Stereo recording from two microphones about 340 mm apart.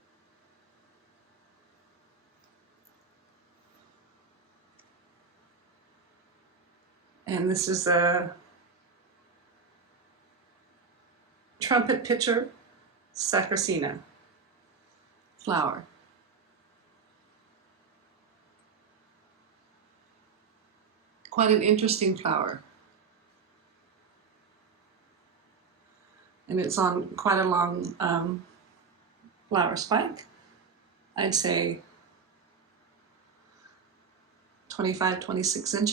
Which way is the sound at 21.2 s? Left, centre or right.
Centre.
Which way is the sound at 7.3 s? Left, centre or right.
Centre.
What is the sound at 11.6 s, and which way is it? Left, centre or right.
Speech, centre.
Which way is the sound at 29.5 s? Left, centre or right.
Centre.